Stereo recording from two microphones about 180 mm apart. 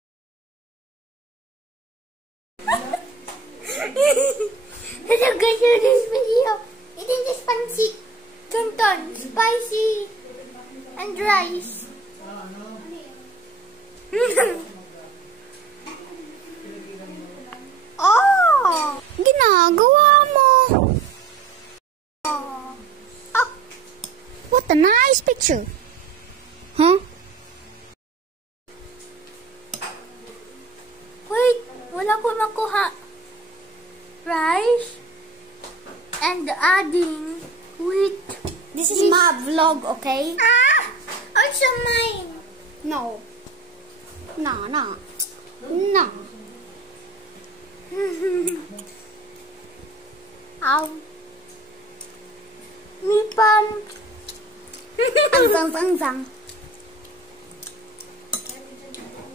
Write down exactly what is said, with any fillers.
Hello guys, in this video, eating this pancit, canton, spicy, and rice. Oh, ginagawa mo. Oh, oh, what a nice picture. Huh? Wait, wala ko makuha. Rice and adding wheat. This is my vlog, okay? Ah! Also mine. No. No, no. No. Ow. Mi pan. Ang zang zang zang.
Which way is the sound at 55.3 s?
10° left (ahead or behind).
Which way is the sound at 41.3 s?
75° left (ahead or behind).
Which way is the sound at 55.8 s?
10° right (ahead or behind).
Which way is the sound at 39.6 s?
25° right (ahead or behind).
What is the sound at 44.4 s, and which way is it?
Speech, 25° right (ahead or behind).